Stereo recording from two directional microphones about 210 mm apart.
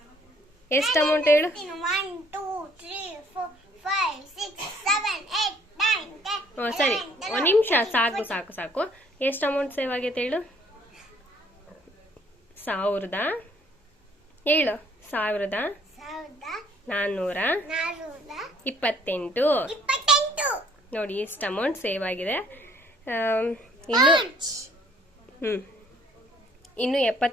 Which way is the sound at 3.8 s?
Centre (ahead or behind).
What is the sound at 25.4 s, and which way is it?
Speech, 10° left (ahead or behind).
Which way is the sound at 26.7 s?
5° left (ahead or behind).